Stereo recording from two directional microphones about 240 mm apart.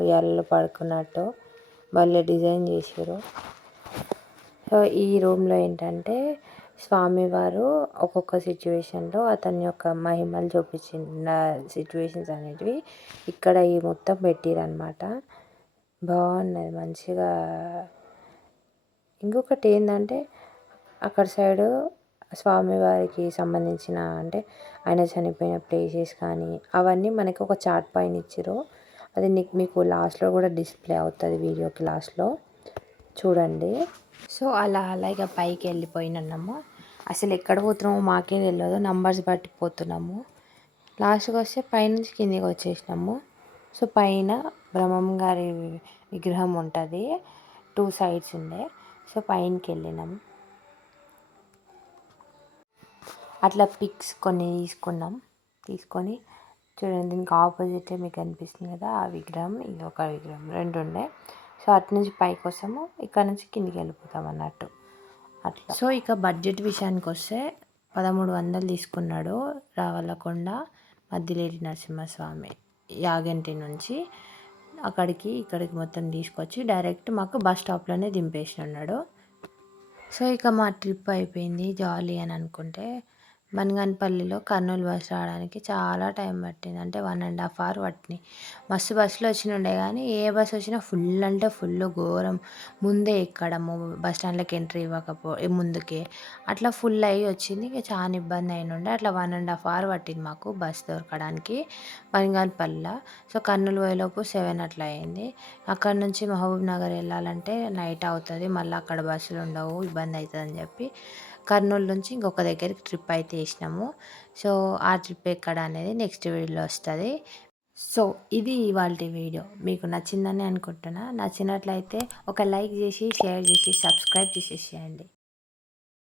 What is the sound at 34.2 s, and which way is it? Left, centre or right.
A woman's voice, centre.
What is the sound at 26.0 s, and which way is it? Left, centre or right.
A woman's voice, centre.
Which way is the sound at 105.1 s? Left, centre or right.
Centre.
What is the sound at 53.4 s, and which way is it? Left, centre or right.
A woman's voice, centre.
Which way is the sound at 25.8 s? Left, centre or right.
Centre.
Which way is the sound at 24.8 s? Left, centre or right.
Centre.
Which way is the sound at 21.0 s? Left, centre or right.
Centre.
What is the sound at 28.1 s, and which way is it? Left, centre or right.
Speech, centre.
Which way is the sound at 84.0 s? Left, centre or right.
Centre.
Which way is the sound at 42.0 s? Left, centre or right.
Centre.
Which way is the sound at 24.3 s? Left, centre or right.
Centre.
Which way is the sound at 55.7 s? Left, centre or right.
Centre.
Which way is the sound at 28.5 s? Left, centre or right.
Centre.